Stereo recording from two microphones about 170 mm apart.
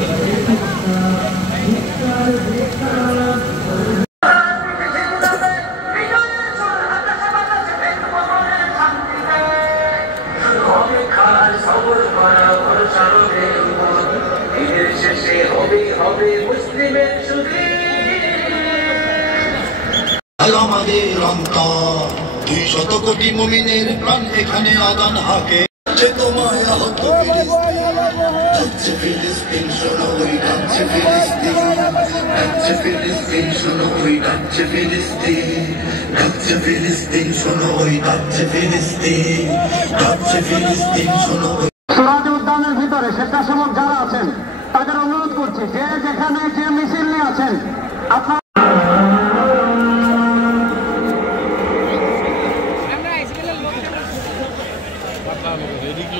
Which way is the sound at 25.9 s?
45° right (ahead or behind).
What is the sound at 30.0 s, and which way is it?
Speech, 50° right (ahead or behind).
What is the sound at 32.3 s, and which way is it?
A man's voice, 65° right (ahead or behind).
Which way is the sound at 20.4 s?
40° left (ahead or behind).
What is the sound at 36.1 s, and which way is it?
Speech, 65° right (ahead or behind).